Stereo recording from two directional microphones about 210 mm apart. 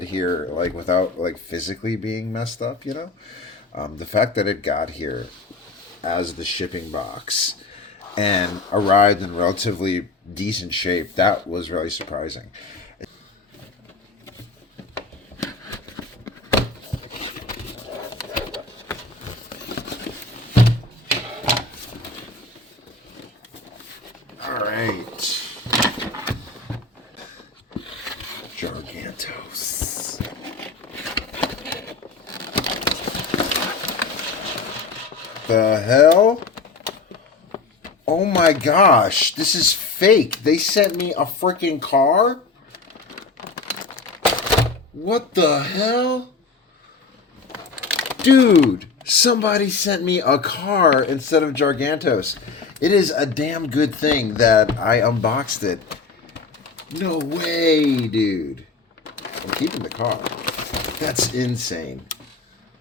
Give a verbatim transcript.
here, like without like physically being messed up, you know. Um, the fact that it got here as the shipping box and arrived in relatively decent shape, that was really surprising. All right. Gigantos. The hell? Oh my gosh, this is fake. They sent me a freaking car? What the hell? Dude, somebody sent me a car instead of Gigantos. It is a damn good thing that I unboxed it. No way, dude. I'm keeping the car. That's insane.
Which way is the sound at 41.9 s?
50° left (ahead or behind).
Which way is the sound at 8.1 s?
25° left (ahead or behind).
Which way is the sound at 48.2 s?
50° left (ahead or behind).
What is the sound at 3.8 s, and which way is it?
Speech, 30° left (ahead or behind).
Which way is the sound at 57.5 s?
55° left (ahead or behind).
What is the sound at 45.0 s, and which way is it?
Speech, 50° left (ahead or behind).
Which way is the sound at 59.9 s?
50° left (ahead or behind).